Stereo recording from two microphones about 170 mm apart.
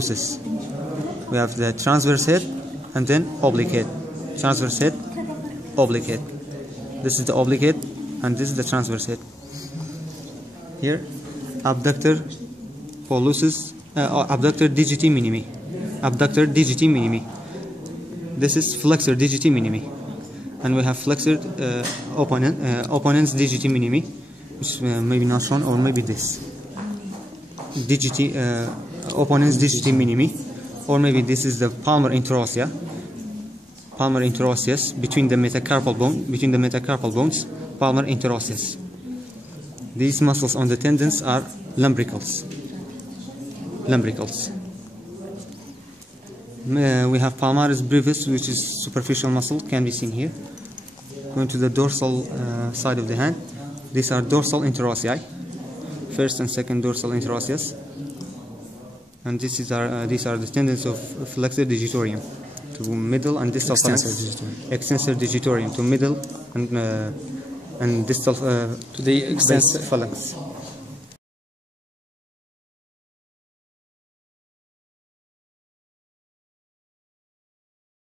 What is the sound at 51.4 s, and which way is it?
A man's voice, 15° right (ahead or behind).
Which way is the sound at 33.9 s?
10° right (ahead or behind).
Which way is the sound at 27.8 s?
15° right (ahead or behind).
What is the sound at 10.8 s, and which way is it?
A man's voice, 20° right (ahead or behind).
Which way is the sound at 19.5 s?
5° right (ahead or behind).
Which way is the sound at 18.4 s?
10° right (ahead or behind).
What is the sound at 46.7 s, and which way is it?
A man's voice, 10° right (ahead or behind).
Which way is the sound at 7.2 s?
10° right (ahead or behind).